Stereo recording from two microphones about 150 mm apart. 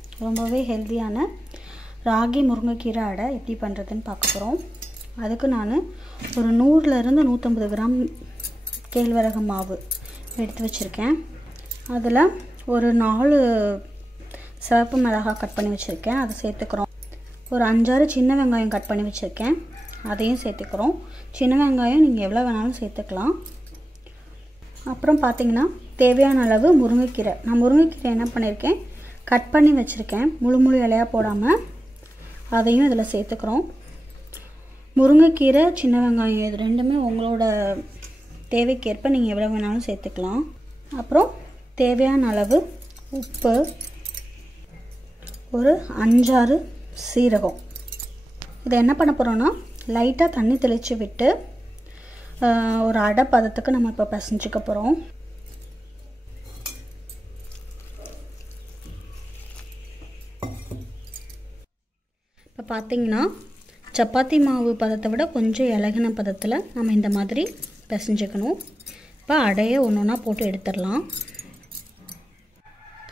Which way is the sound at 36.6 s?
35° right (ahead or behind).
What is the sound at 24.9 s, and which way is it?
A woman's voice, 10° right (ahead or behind).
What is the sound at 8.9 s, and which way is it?
A woman's voice, 5° right (ahead or behind).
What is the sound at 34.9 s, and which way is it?
A woman's voice, 10° right (ahead or behind).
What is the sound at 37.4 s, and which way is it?
A woman's voice, 20° right (ahead or behind).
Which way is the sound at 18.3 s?
10° right (ahead or behind).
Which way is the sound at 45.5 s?
5° right (ahead or behind).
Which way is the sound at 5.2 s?
5° right (ahead or behind).